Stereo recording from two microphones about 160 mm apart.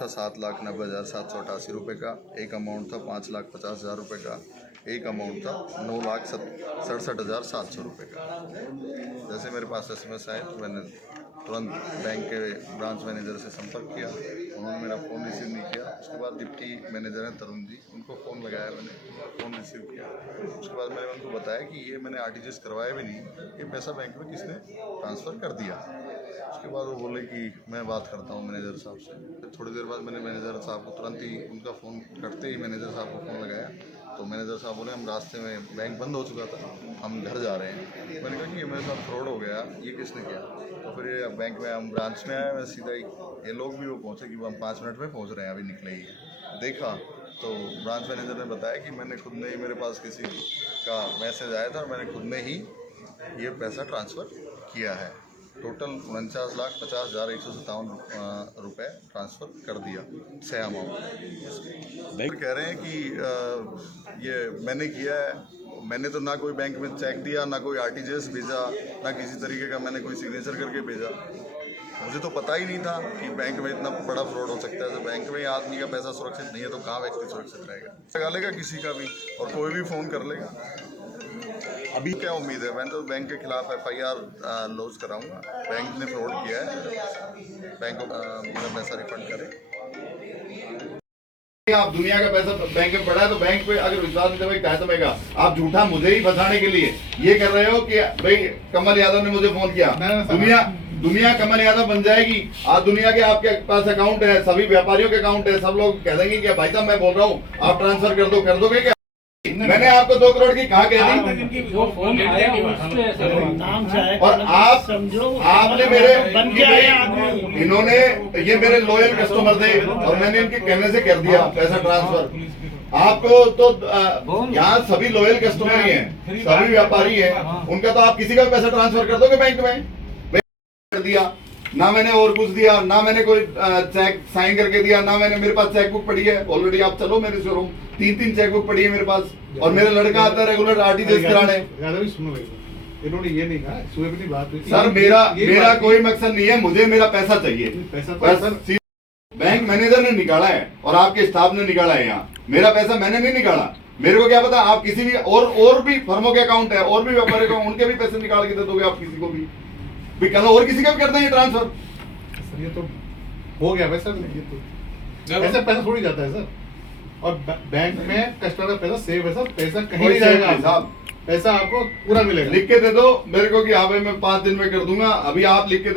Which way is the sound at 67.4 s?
25° left (ahead or behind).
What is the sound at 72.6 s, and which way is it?
A man's voice, 10° right (ahead or behind).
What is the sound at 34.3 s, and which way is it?
Speech, 30° left (ahead or behind).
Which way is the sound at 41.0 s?
25° left (ahead or behind).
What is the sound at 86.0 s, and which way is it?
Speech, 5° left (ahead or behind).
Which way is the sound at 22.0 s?
30° left (ahead or behind).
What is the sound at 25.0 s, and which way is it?
A man's voice, 30° left (ahead or behind).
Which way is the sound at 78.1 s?
5° right (ahead or behind).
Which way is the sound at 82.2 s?
5° right (ahead or behind).